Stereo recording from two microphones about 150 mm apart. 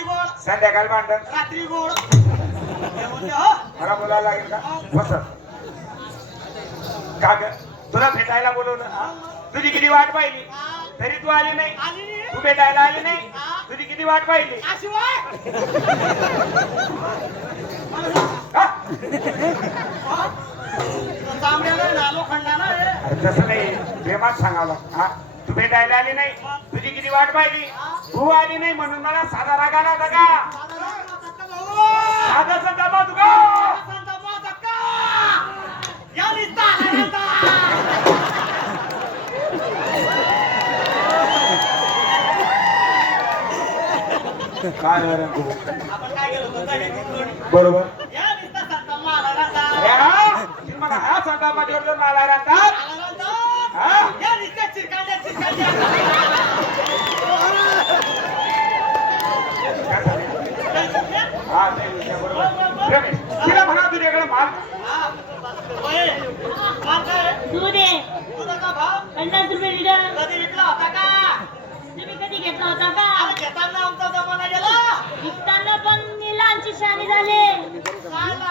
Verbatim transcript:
संध्याकाळी भांडण रात्री गोड मला बोलायला लागेल का बस का ग तुला भेटायला बोलवलं तुझी किती वाट पाहिली तरी तू आली नाही तू भेटायला आली नाही तुझी किती वाट पाहिली तसं नाही प्रेमात सांगावं हा तू भेटायला आली नाही तुझी किती वाट पाहिली तू आली नाही म्हणून मला साधा राग आला होता का साधा संतापा तुका काय बरोबर मला हा संतापा जोडून मला राहतात तिला म्हणा तुझ्याकडे माल दूध आहे पन्नास रुपये लिटर कधी विकला होता का तुम्ही कधी घेतला होता का घेताना आमचा जमाना गेला विकताना पण मुलांची शानी झाली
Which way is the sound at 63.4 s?
25° left (ahead or behind).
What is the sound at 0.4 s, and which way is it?
A woman's voice, 20° left (ahead or behind).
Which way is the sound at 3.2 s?
20° left (ahead or behind).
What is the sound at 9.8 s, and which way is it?
A woman's voice, 25° left (ahead or behind).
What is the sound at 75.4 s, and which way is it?
Child singing, 30° left (ahead or behind).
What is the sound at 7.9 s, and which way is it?
A woman's voice, 25° left (ahead or behind).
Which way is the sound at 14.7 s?
5° left (ahead or behind).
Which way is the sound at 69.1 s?
30° left (ahead or behind).